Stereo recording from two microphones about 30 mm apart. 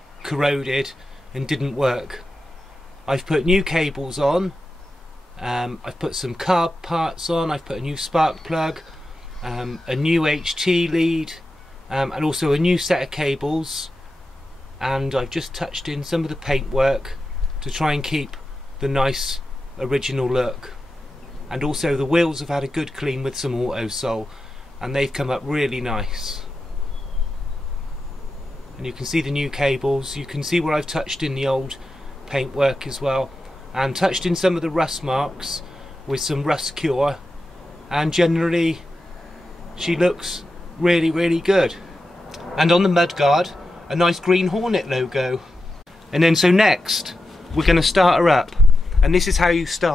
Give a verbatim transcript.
corroded and didn't work. I've put new cables on, um, I've put some carb parts on, I've put a new spark plug, um, a new H T lead, um, and also a new set of cables, and I've just touched in some of the paintwork to try and keep the nice original look. And also the wheels have had a good clean with some Autosol, and they've come up really nice. And you can see the new cables, you can see where I've touched in the old paintwork as well, and touched in some of the rust marks with some rust cure, and generally she looks really really good. And on the mudguard, a nice Green Hornet logo. And then so next we're going to start her up, and this is how you start.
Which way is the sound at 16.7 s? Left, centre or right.
Centre.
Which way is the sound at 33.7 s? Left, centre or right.
Centre.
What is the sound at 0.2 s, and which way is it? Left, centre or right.
Speech, centre.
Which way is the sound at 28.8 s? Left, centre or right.
Centre.